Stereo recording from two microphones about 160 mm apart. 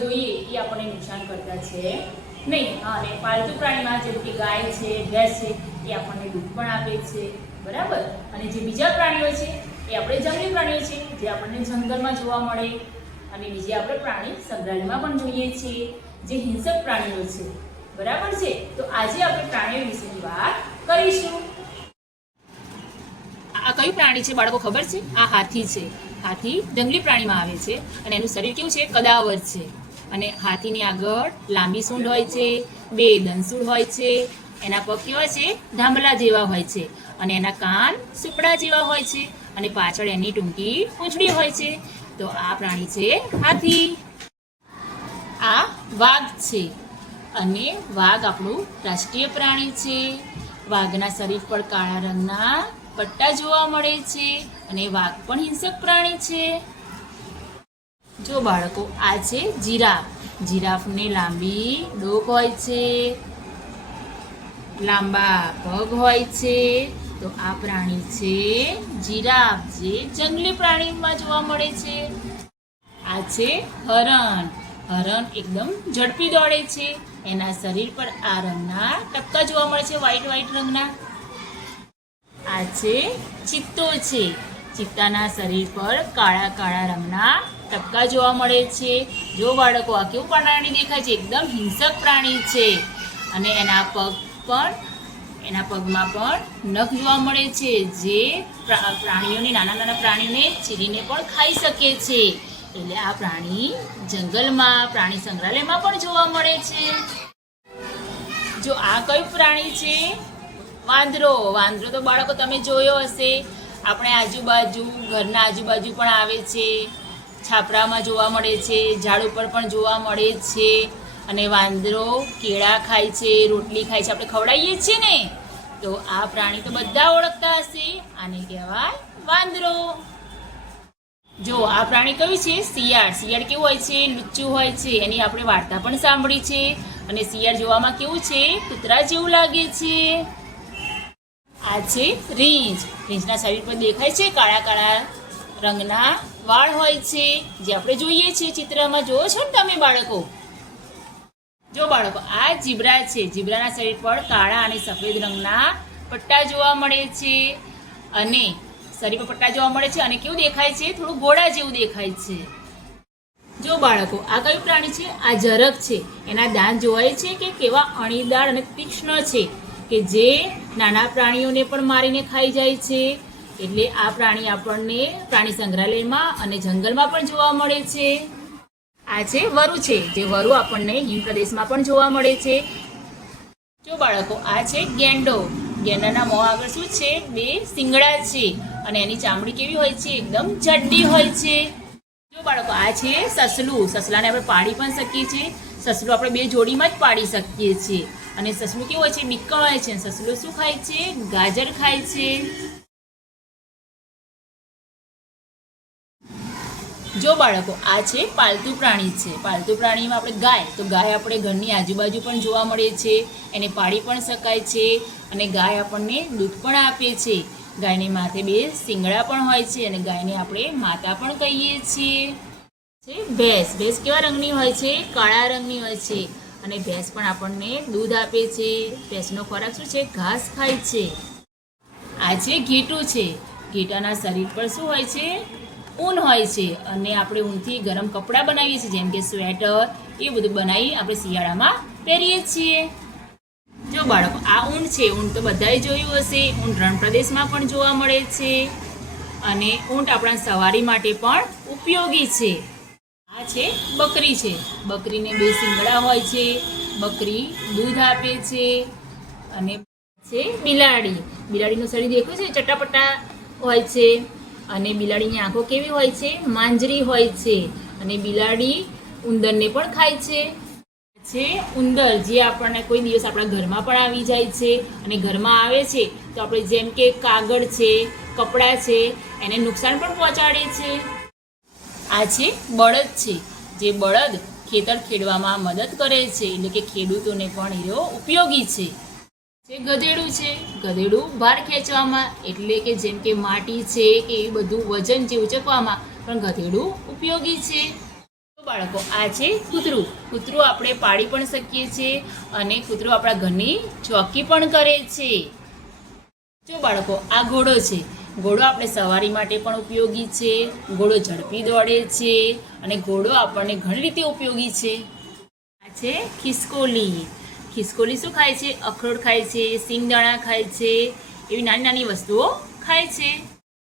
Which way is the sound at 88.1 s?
20° left (ahead or behind).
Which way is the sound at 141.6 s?
40° left (ahead or behind).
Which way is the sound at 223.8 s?
30° left (ahead or behind).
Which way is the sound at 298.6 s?
45° left (ahead or behind).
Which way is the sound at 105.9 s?
20° left (ahead or behind).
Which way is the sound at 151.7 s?
45° left (ahead or behind).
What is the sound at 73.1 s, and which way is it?
A woman's voice, 40° left (ahead or behind).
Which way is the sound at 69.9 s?
35° left (ahead or behind).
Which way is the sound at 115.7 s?
40° left (ahead or behind).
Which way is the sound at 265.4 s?
Centre (ahead or behind).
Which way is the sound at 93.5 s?
45° left (ahead or behind).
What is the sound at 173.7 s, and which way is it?
A woman's voice, 30° left (ahead or behind).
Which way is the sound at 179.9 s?
20° left (ahead or behind).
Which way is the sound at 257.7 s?
40° left (ahead or behind).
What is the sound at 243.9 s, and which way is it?
A woman's voice, 40° left (ahead or behind).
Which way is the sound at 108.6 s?
40° left (ahead or behind).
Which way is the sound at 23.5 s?
35° left (ahead or behind).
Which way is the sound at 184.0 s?
40° left (ahead or behind).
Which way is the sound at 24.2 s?
40° left (ahead or behind).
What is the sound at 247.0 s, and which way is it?
A woman's voice, 40° left (ahead or behind).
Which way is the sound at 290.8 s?
30° left (ahead or behind).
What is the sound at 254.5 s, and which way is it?
A woman's voice, 35° left (ahead or behind).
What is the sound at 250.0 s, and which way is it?
A woman's voice, 40° left (ahead or behind).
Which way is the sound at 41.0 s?
40° left (ahead or behind).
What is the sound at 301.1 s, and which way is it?
A woman's voice, 50° left (ahead or behind).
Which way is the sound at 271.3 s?
40° left (ahead or behind).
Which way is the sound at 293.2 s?
35° left (ahead or behind).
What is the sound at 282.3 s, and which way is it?
A woman's voice, 40° left (ahead or behind).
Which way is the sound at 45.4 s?
35° left (ahead or behind).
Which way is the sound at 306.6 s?
40° left (ahead or behind).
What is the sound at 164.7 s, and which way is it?
A woman's voice, 35° left (ahead or behind).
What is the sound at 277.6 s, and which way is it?
A woman's voice, 40° left (ahead or behind).